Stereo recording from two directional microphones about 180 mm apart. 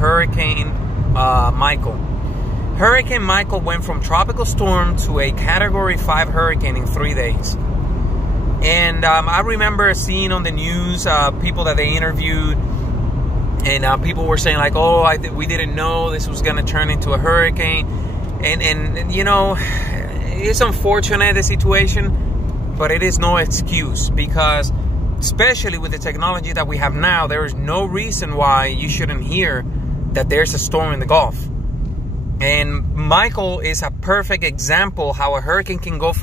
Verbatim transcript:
Hurricane uh, Michael. Hurricane Michael went from tropical storm to a category five hurricane in three days. And um, I remember seeing on the news uh, people that they interviewed, and uh, people were saying like, oh, I th we didn't know this was going to turn into a hurricane. And, and, and, you know, it's unfortunate, the situation, but it is no excuse, because especially with the technology that we have now, there is no reason why you shouldn't hear that there's a storm in the Gulf. And Michael is a perfect example how a hurricane can go from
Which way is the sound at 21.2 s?
10° left (ahead or behind).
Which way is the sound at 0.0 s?
15° left (ahead or behind).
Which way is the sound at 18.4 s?
10° left (ahead or behind).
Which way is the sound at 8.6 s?
15° left (ahead or behind).